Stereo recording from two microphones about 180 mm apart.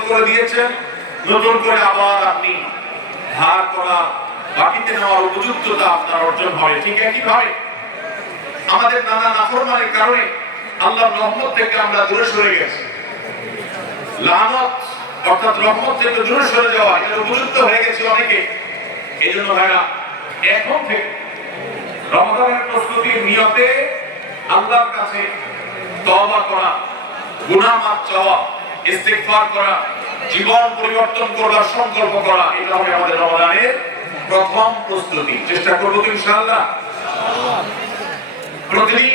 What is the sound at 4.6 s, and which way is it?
A man's voice, 20° left (ahead or behind).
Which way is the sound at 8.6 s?
20° left (ahead or behind).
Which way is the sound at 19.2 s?
15° left (ahead or behind).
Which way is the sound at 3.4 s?
20° left (ahead or behind).